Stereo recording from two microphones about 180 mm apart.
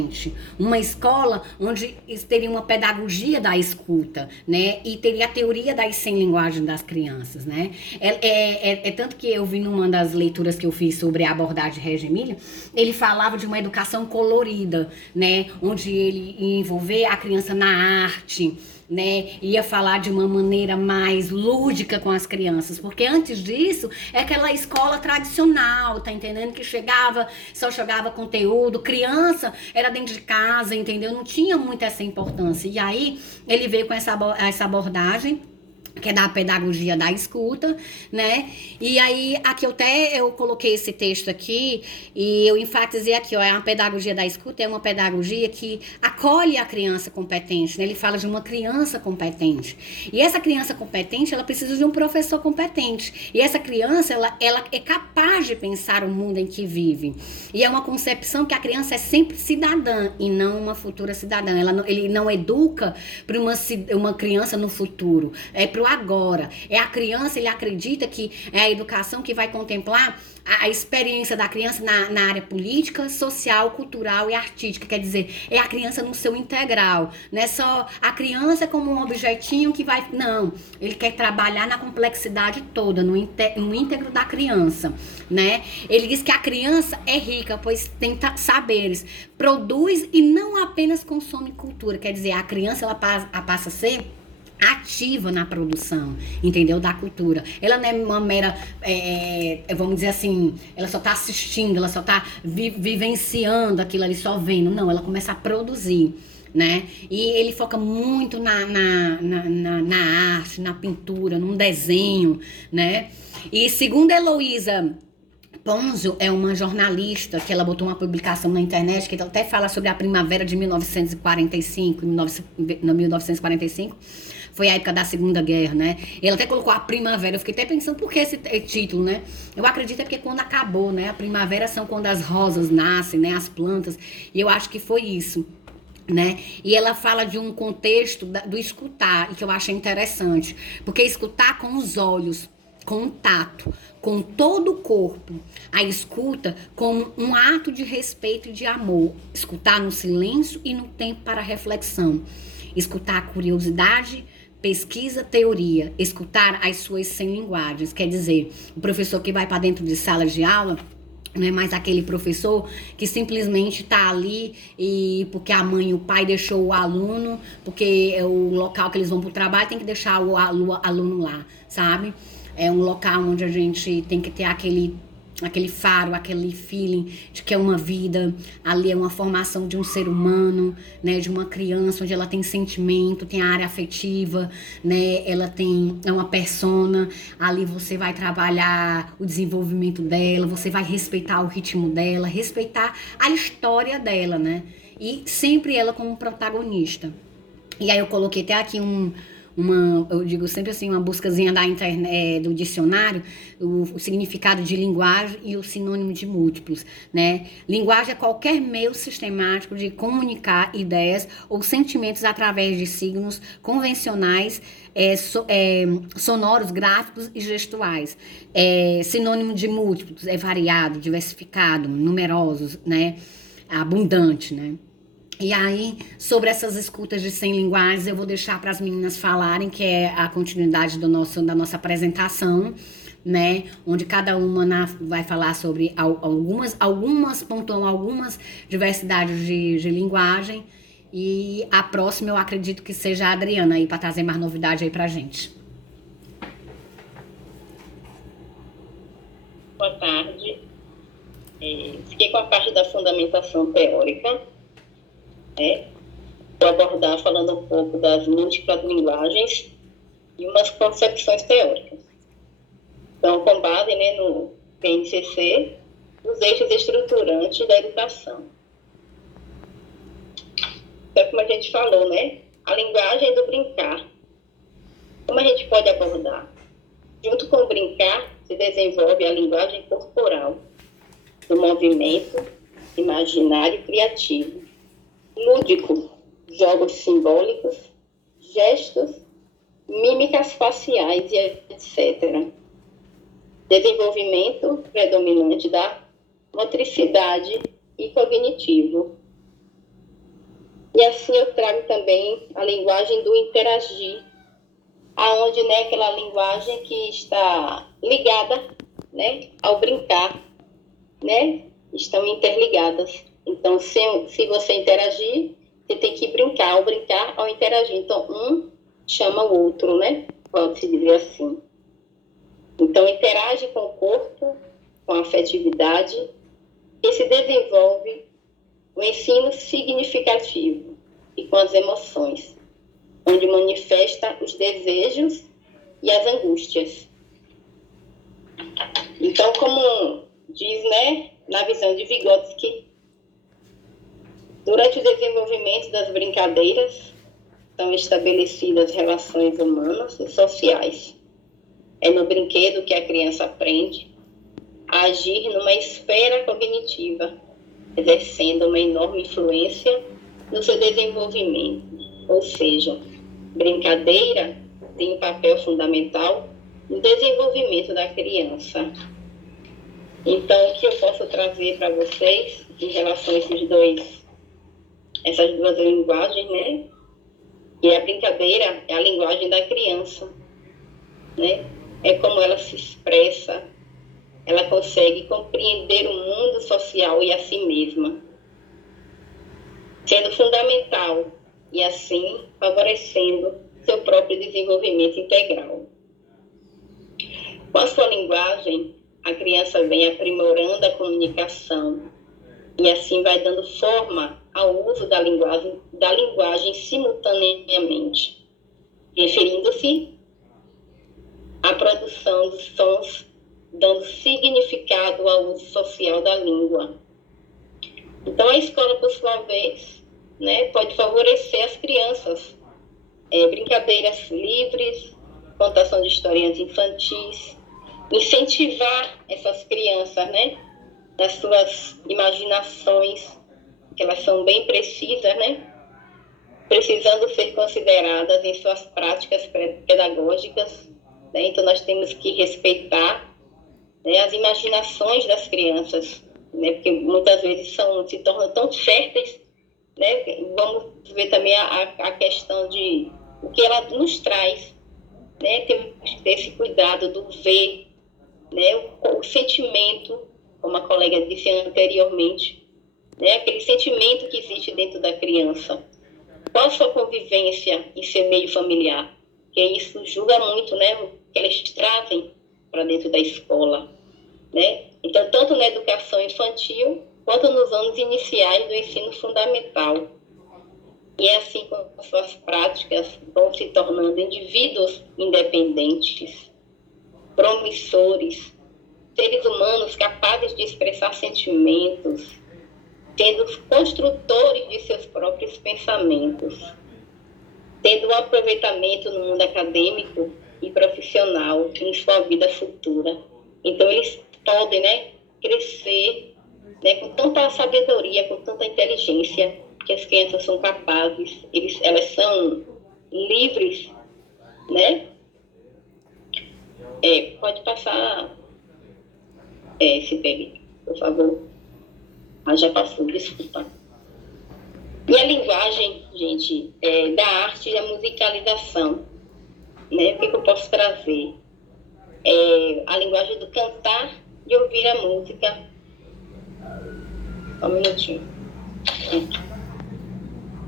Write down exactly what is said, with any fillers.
Uma escola onde teria uma pedagogia da escuta, né? E teria a teoria da sem linguagem das crianças, né? É, é, é, é tanto que eu vi numa das leituras que eu fiz sobre a abordagem de Reggio Emílio, ele falava de uma educação colorida, né? Onde ele ia envolver a criança na arte, né, ia falar de uma maneira mais lúdica com as crianças, porque antes disso é aquela escola tradicional, tá entendendo? Que chegava, só jogava conteúdo, criança era dentro de casa, entendeu? Não tinha muito essa importância. E aí ele veio com essa, essa abordagem, que é da pedagogia da escuta, né? E aí, aqui eu até eu coloquei esse texto aqui e eu enfatizei aqui, ó, é uma pedagogia da escuta, é uma pedagogia que acolhe a criança competente, né? Ele fala de uma criança competente. E essa criança competente, ela precisa de um professor competente. E essa criança, ela, ela é capaz de pensar o mundo em que vive. E é uma concepção que a criança é sempre cidadã e não uma futura cidadã. Ela não, ele não educa para uma, uma criança no futuro, é para agora. É a criança, ele acredita que é a educação que vai contemplar a, a experiência da criança na, na área política, social, cultural e artística. Quer dizer, é a criança no seu integral. Não é só a criança como um objetinho que vai... Não, ele quer trabalhar na complexidade toda, no, inte, no íntegro da criança, né? Ele diz que a criança é rica, pois tem saberes, produz e não apenas consome cultura. Quer dizer, a criança, ela passa, ela passa a ser ativa na produção, entendeu? Da cultura. Ela não é uma mera, é, vamos dizer assim, ela só tá assistindo, ela só tá vi, vivenciando aquilo ali, só vendo. Não, ela começa a produzir, né? E ele foca muito na, na, na, na, na arte, na pintura, num desenho, né? E segundo Heloísa Ponzio, é uma jornalista que ela botou uma publicação na internet que até fala sobre a primavera de mil novecentos e quarenta e cinco, mil novecentos e quarenta e cinco, foi a época da Segunda Guerra, né? Ela até colocou a primavera, eu fiquei até pensando por que esse título, né? Eu acredito é porque quando acabou, né? A primavera são quando as rosas nascem, né? As plantas, e eu acho que foi isso, né? E ela fala de um contexto da, do escutar, e que eu achei interessante, porque escutar com os olhos, com o tato, com todo o corpo, a escuta como um ato de respeito e de amor, escutar no silêncio e no tempo para reflexão, escutar a curiosidade, pesquisa, teoria, escutar as suas sem linguagens, quer dizer, o professor que vai para dentro de sala de aula não é mais aquele professor que simplesmente está ali e porque a mãe e o pai deixou o aluno, porque é o local que eles vão para o trabalho, tem que deixar o aluno lá, sabe? É um local onde a gente tem que ter aquele, aquele faro, aquele feeling de que é uma vida, ali é uma formação de um ser humano, né, de uma criança, onde ela tem sentimento, tem a área afetiva, né, ela tem, é uma persona, ali você vai trabalhar o desenvolvimento dela, você vai respeitar o ritmo dela, respeitar a história dela, né, e sempre ela como protagonista. E aí eu coloquei até aqui um... Uma, eu digo sempre assim, uma buscazinha da internet, do dicionário, o, o significado de linguagem e o sinônimo de múltiplos, né? Linguagem é qualquer meio sistemático de comunicar ideias ou sentimentos através de signos convencionais, é, so, é, sonoros, gráficos e gestuais. É, sinônimo de múltiplos é variado, diversificado, numerosos, né? Abundante, né? E aí, sobre essas escutas de sem linguagens, eu vou deixar para as meninas falarem, que é a continuidade do nosso, da nossa apresentação, né? Onde cada uma na, vai falar sobre algumas, algumas pontuam algumas diversidades de, de linguagem. E a próxima eu acredito que seja a Adriana aí, para trazer mais novidade aí pra gente. Boa tarde. É, fiquei com a parte da fundamentação teórica. É, vou abordar falando um pouco das múltiplas linguagens e umas concepções teóricas. Então, com base, né, no P N C C, os eixos estruturantes da educação. Então, como a gente falou, né, a linguagem do brincar. Como a gente pode abordar? Junto com o brincar, se desenvolve a linguagem corporal, do movimento imaginário e criativo. Lúdico, jogos simbólicos, gestos mímicas faciais e etcétera. Desenvolvimento predominante da motricidade e cognitivo. E assim eu trago também a linguagem do interagir, aonde, né, aquela linguagem que está ligada, né, ao brincar, né, estão interligadas. Então, se, se você interagir, você tem que brincar, ao brincar, ao interagir. Então, um chama o outro, né, pode-se dizer assim. Então, interage com o corpo, com a afetividade, e se desenvolve o ensino significativo e com as emoções, onde manifesta os desejos e as angústias. Então, como diz, né, na visão de Vygotsky, durante o desenvolvimento das brincadeiras, são estabelecidas relações humanas e sociais. É no brinquedo que a criança aprende a agir numa esfera cognitiva, exercendo uma enorme influência no seu desenvolvimento. Ou seja, brincadeira tem um papel fundamental no desenvolvimento da criança. Então, o que eu posso trazer para vocês em relação a esses dois, essas duas linguagens, né? E a brincadeira é a linguagem da criança, né? É como ela se expressa, ela consegue compreender o mundo social e a si mesma, sendo fundamental e assim favorecendo seu próprio desenvolvimento integral. Com a sua linguagem, a criança vem aprimorando a comunicação e assim vai dando forma ao uso da linguagem, da linguagem simultaneamente, referindo-se à produção dos sons, dando significado ao uso social da língua. Então, a escola, por sua vez, né, pode favorecer as crianças, é, brincadeiras livres, contação de historinhas infantis, incentivar essas crianças, né, nas suas imaginações, que elas são bem precisas, né, precisando ser consideradas em suas práticas pedagógicas, né? Então, nós temos que respeitar, né, as imaginações das crianças, né, porque muitas vezes são, se tornam tão férteis, né? Vamos ver também a, a questão de o que ela nos traz, né? Temos que ter esse cuidado do ver, né, o, o sentimento, como a colega disse anteriormente, né, aquele sentimento que existe dentro da criança. Qual a sua convivência em seu meio familiar? Porque isso julga muito, né, o que eles trazem para dentro da escola, né? Então, tanto na educação infantil, quanto nos anos iniciais do ensino fundamental. E assim, com suas práticas, vão se tornando indivíduos independentes, promissores, seres humanos capazes de expressar sentimentos, sendo construtores de seus próprios pensamentos, tendo um aproveitamento no mundo acadêmico e profissional em sua vida futura. Então, eles podem, né, crescer, né, com tanta sabedoria, com tanta inteligência, que as crianças são capazes, eles, elas são livres, né? É, pode passar, é, se pegue, por favor. Mas já passou, desculpa. E a linguagem, gente, é, da arte e da musicalização, né? O que, que eu posso trazer? É, a linguagem do cantar e ouvir a música. Só um minutinho.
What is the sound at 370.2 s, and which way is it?
A man's voice, 35° left (ahead or behind).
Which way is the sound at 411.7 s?
35° left (ahead or behind).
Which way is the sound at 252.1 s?
35° left (ahead or behind).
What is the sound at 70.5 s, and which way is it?
Speech, 55° right (ahead or behind).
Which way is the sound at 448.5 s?
35° left (ahead or behind).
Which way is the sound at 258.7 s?
40° left (ahead or behind).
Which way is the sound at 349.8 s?
60° left (ahead or behind).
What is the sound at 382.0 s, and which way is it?
A woman's voice, 35° left (ahead or behind).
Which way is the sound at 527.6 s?
30° left (ahead or behind).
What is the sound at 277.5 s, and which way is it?
A woman's voice, 40° left (ahead or behind).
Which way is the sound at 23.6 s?
65° right (ahead or behind).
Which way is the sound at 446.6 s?
35° left (ahead or behind).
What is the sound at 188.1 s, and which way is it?
A woman's voice, 60° right (ahead or behind).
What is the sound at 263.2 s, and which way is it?
A woman's voice, 40° left (ahead or behind).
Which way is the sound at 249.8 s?
40° left (ahead or behind).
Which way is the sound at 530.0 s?
30° left (ahead or behind).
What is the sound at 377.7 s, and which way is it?
A woman's voice, 35° left (ahead or behind).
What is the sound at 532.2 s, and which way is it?
A woman's voice, 30° left (ahead or behind).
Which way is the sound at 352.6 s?
35° left (ahead or behind).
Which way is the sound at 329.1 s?
35° left (ahead or behind).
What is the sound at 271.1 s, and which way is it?
A woman's voice, 35° left (ahead or behind).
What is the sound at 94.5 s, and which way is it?
A woman's voice, 60° right (ahead or behind).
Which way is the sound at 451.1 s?
35° left (ahead or behind).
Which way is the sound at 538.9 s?
30° left (ahead or behind).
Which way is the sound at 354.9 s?
35° left (ahead or behind).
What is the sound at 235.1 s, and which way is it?
A woman's voice, 60° right (ahead or behind).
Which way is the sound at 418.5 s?
35° left (ahead or behind).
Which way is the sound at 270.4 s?
35° left (ahead or behind).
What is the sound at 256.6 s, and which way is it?
Speech, 40° left (ahead or behind).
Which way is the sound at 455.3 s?
35° left (ahead or behind).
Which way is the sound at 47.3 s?
55° right (ahead or behind).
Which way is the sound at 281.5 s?
35° left (ahead or behind).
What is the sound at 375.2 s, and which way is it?
A man's voice, 35° left (ahead or behind).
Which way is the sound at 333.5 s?
35° left (ahead or behind).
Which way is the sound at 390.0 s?
35° left (ahead or behind).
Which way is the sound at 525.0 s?
35° left (ahead or behind).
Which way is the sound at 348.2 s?
15° left (ahead or behind).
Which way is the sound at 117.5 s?
60° right (ahead or behind).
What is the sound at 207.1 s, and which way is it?
A woman's voice, 60° right (ahead or behind).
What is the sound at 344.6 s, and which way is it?
Speech, 35° left (ahead or behind).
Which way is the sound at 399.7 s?
35° left (ahead or behind).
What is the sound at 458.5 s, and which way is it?
A woman's voice, 35° left (ahead or behind).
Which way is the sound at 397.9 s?
40° left (ahead or behind).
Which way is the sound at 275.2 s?
40° left (ahead or behind).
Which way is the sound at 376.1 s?
35° left (ahead or behind).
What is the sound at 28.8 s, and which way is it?
A woman's voice, 65° right (ahead or behind).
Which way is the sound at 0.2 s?
65° right (ahead or behind).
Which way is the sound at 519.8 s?
30° left (ahead or behind).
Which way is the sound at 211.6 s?
65° right (ahead or behind).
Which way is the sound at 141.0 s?
60° right (ahead or behind).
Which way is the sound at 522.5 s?
35° left (ahead or behind).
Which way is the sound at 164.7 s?
55° right (ahead or behind).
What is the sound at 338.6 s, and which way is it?
Speech, 35° left (ahead or behind).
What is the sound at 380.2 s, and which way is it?
Speech, 55° left (ahead or behind).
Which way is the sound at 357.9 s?
35° left (ahead or behind).